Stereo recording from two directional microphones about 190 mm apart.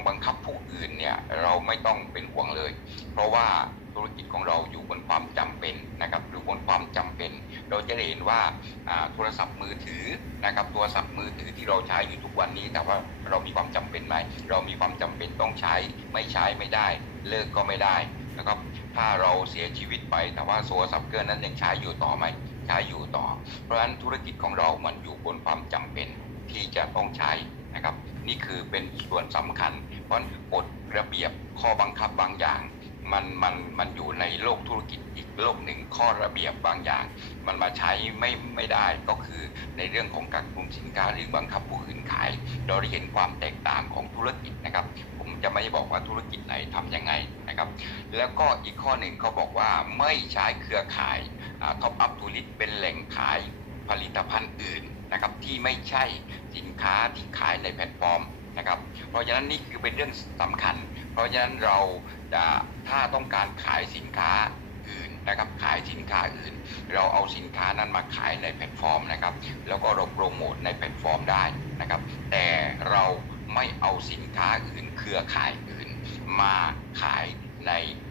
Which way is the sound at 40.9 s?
60° left (ahead or behind).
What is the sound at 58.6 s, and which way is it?
A man's voice, 60° left (ahead or behind).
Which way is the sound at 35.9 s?
60° left (ahead or behind).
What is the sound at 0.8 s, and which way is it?
Speech, 60° left (ahead or behind).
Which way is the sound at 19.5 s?
60° left (ahead or behind).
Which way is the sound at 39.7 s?
60° left (ahead or behind).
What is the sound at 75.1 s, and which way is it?
Speech, 55° left (ahead or behind).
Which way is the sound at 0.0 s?
55° left (ahead or behind).